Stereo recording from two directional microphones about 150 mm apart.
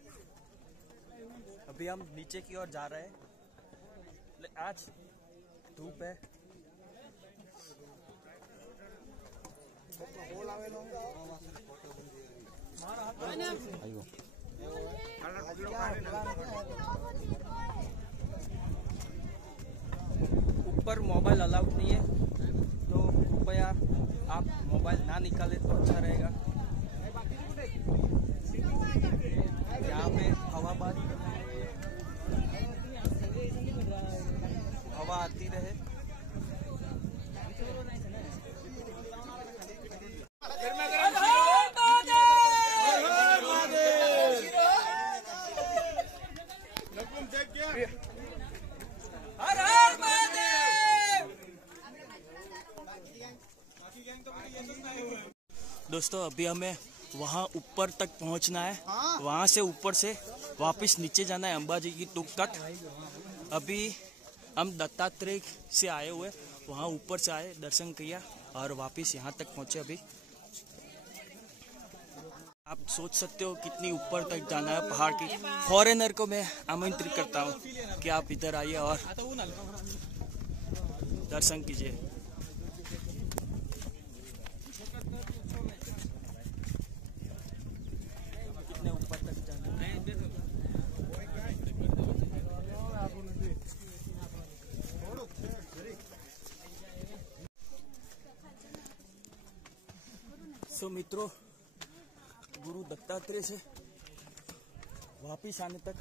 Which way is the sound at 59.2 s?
10° left (ahead or behind).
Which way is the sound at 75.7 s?
10° right (ahead or behind).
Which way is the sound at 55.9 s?
Centre (ahead or behind).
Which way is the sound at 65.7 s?
Centre (ahead or behind).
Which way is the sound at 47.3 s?
35° right (ahead or behind).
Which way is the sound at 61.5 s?
10° right (ahead or behind).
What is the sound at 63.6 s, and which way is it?
Speech, centre (ahead or behind).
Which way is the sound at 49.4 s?
5° left (ahead or behind).